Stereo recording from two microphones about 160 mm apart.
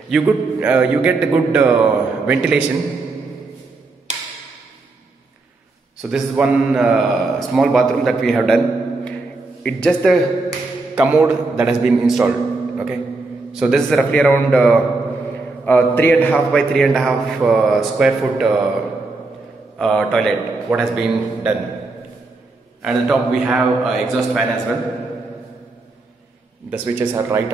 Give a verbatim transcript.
You good, uh, you get good uh, ventilation. So this is one uh, small bathroom that we have done. It's just the commode that has been installed. Okay, so this is roughly around uh, uh, three and a half by three and a half uh, square foot uh, uh, toilet. What has been done, and at the top we have uh, exhaust fan as well. The switches are right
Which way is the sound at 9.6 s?
5° left (ahead or behind).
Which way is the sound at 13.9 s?
5° left (ahead or behind).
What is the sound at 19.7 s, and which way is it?
A man's voice, 5° left (ahead or behind).